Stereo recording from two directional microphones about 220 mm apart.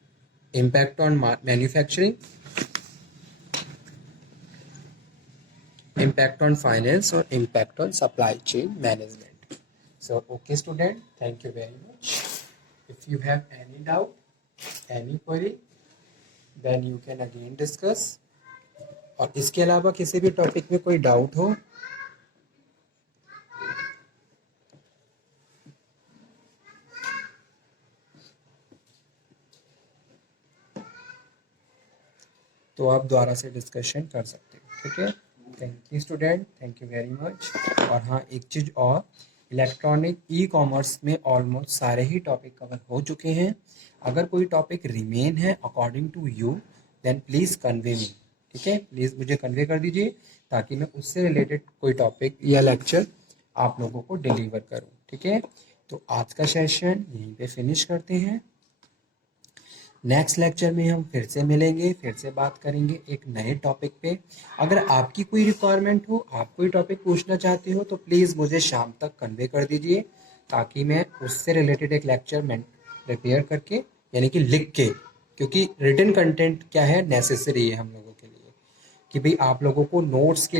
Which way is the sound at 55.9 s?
35° right (ahead or behind).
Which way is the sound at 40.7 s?
40° right (ahead or behind).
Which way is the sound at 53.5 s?
35° right (ahead or behind).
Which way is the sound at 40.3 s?
30° right (ahead or behind).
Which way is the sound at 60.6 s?
65° right (ahead or behind).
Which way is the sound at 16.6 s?
35° right (ahead or behind).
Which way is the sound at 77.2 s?
75° right (ahead or behind).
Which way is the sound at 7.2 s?
30° right (ahead or behind).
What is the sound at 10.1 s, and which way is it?
Speech, 35° right (ahead or behind).